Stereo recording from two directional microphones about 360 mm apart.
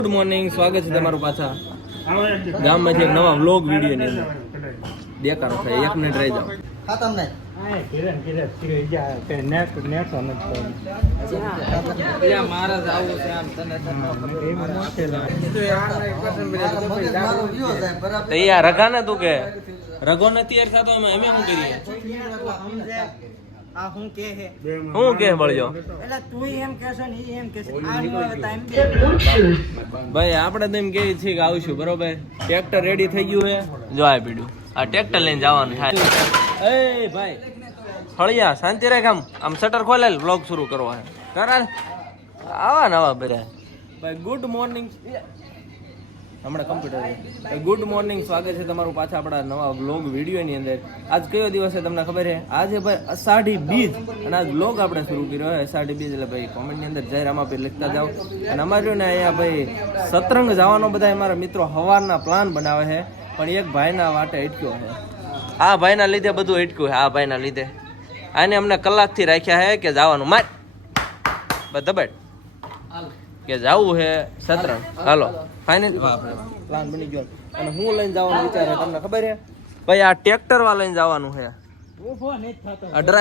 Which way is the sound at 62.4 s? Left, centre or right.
Centre.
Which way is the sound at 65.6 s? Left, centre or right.
Centre.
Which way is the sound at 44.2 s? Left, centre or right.
Centre.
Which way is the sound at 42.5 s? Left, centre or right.
Centre.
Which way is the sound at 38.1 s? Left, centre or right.
Centre.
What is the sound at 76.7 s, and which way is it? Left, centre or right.
Speech, right.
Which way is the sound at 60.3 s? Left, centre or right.
Centre.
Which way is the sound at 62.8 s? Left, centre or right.
Right.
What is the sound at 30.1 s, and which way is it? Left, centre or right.
A man's voice, centre.